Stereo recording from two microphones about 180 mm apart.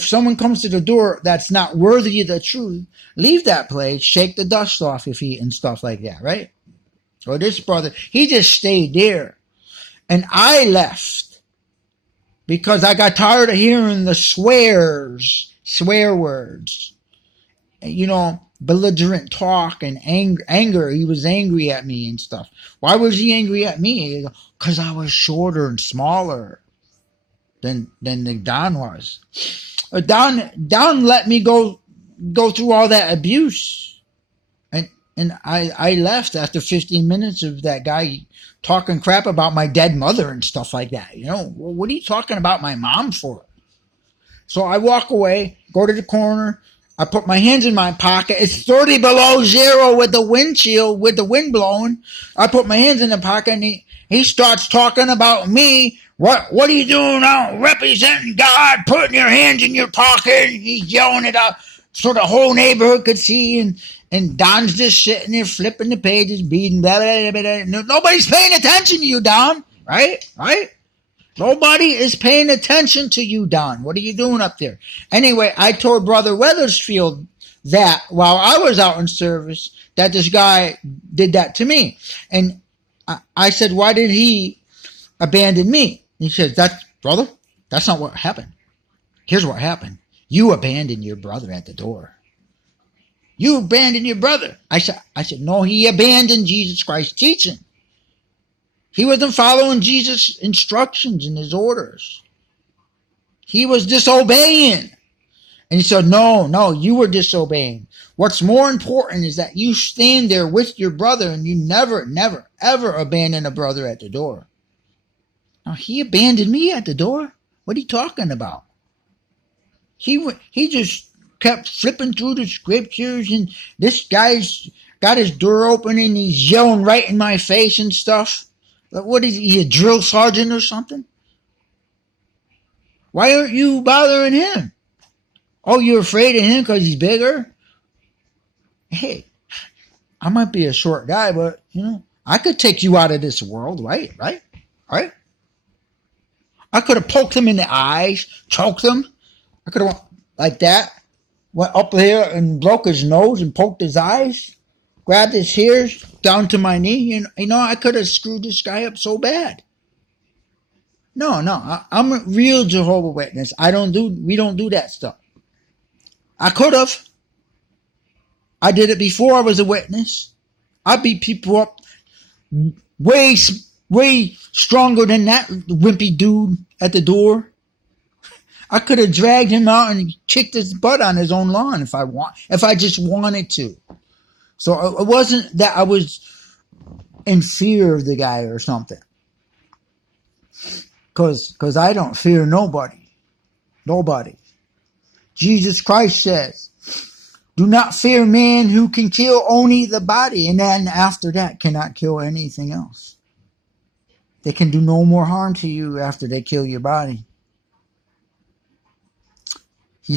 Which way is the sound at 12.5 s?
15° left (ahead or behind).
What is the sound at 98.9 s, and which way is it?
Speech, 15° left (ahead or behind).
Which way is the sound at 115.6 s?
20° left (ahead or behind).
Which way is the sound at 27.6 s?
15° left (ahead or behind).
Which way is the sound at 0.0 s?
15° left (ahead or behind).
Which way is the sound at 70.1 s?
10° left (ahead or behind).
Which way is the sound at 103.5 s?
15° left (ahead or behind).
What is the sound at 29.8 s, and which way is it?
Speech, 15° left (ahead or behind).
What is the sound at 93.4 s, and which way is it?
Speech, 15° left (ahead or behind).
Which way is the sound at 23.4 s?
15° left (ahead or behind).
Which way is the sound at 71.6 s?
10° left (ahead or behind).